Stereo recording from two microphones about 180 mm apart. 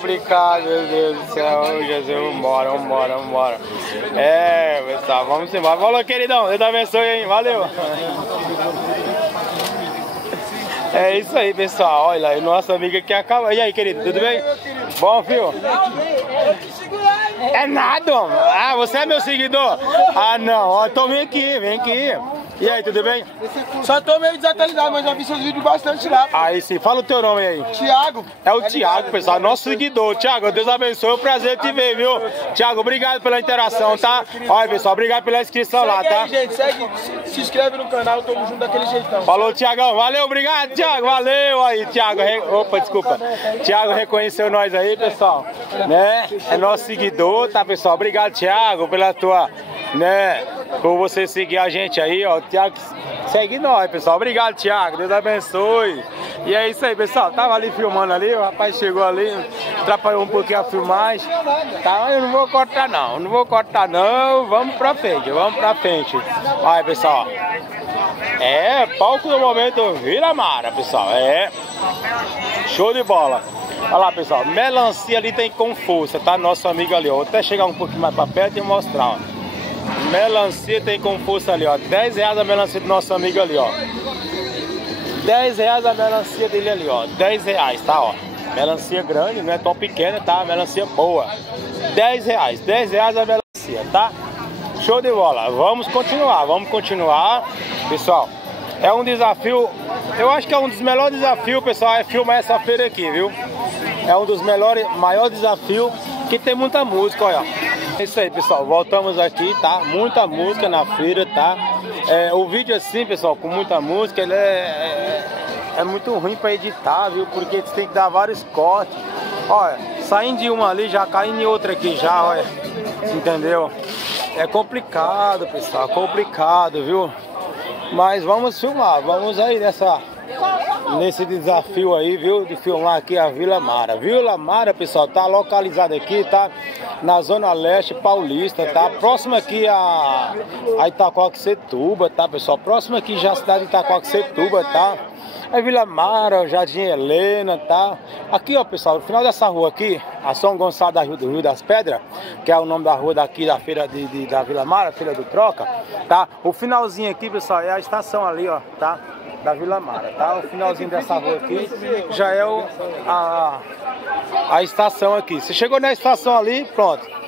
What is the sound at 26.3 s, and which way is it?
A man's voice, 15° left (ahead or behind).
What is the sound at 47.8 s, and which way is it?
Speech, 15° left (ahead or behind).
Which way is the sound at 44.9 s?
30° left (ahead or behind).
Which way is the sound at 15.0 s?
15° right (ahead or behind).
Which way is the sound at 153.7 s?
10° right (ahead or behind).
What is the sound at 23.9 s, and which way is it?
A man's voice, 10° left (ahead or behind).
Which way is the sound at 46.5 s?
10° left (ahead or behind).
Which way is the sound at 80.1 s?
Centre (ahead or behind).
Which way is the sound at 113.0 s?
Centre (ahead or behind).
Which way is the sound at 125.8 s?
5° left (ahead or behind).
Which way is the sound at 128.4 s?
25° left (ahead or behind).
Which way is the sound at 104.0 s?
25° left (ahead or behind).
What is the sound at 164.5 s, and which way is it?
Speech, 5° right (ahead or behind).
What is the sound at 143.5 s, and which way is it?
Speech, 30° left (ahead or behind).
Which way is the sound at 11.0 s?
5° right (ahead or behind).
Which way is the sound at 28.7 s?
10° left (ahead or behind).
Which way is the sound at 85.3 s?
15° right (ahead or behind).